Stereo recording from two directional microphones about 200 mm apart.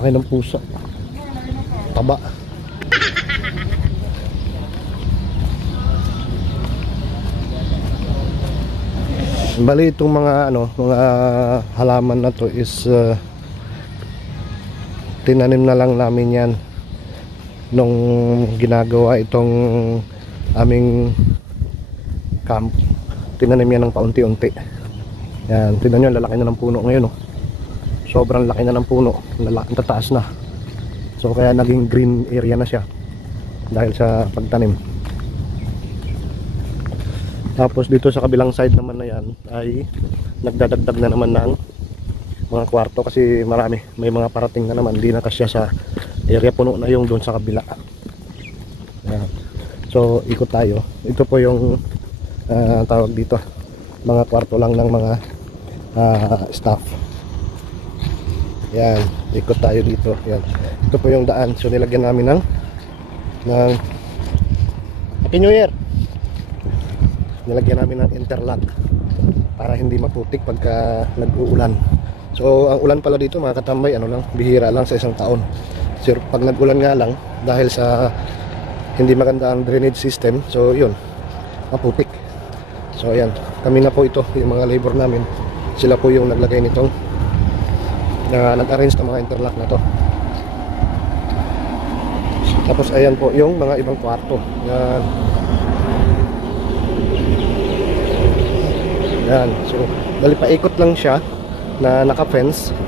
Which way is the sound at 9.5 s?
10° left (ahead or behind).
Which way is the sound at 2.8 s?
Centre (ahead or behind).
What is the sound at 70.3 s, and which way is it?
Speech, 15° left (ahead or behind).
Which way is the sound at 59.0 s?
10° left (ahead or behind).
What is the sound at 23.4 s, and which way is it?
Speech, 5° left (ahead or behind).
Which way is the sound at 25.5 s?
10° left (ahead or behind).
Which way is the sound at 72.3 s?
25° left (ahead or behind).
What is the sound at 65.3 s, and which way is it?
A man's voice, 30° left (ahead or behind).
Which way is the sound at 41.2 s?
5° left (ahead or behind).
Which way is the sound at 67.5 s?
15° left (ahead or behind).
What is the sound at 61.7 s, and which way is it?
Speech, 10° left (ahead or behind).